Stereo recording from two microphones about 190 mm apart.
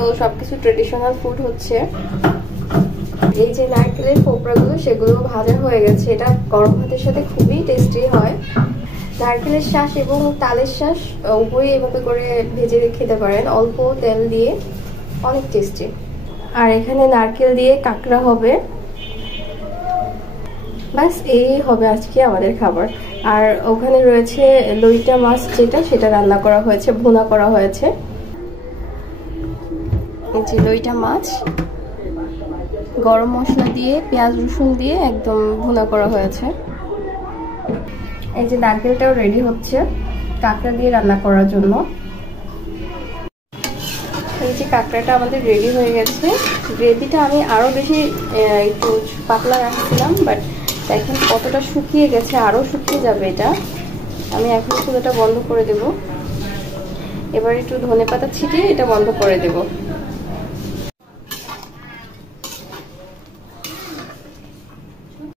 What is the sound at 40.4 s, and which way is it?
A woman's voice, 10° left (ahead or behind).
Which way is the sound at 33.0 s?
15° left (ahead or behind).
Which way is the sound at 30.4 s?
20° left (ahead or behind).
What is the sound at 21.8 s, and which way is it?
A woman's voice, 15° left (ahead or behind).